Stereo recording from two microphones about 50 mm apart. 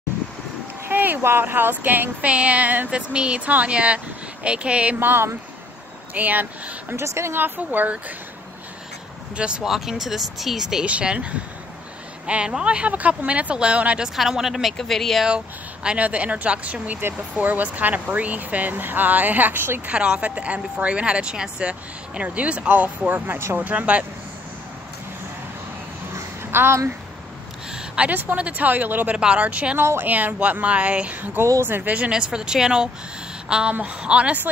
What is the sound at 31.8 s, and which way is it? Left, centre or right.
A woman's voice, right.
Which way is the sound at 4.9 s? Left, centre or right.
Right.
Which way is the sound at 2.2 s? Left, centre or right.
Right.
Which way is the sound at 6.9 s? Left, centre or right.
Right.